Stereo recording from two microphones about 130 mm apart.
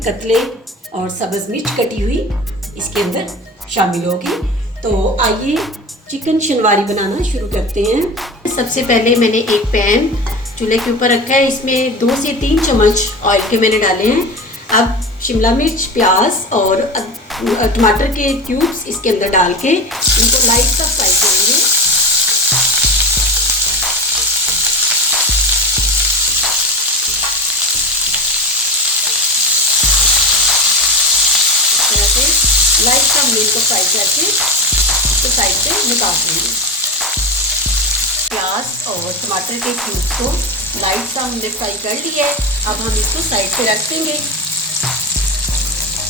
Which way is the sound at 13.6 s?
85° left.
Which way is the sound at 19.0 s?
75° left (ahead or behind).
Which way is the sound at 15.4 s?
90° left.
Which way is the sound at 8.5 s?
75° left (ahead or behind).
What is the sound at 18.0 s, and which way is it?
A woman's voice, 90° left.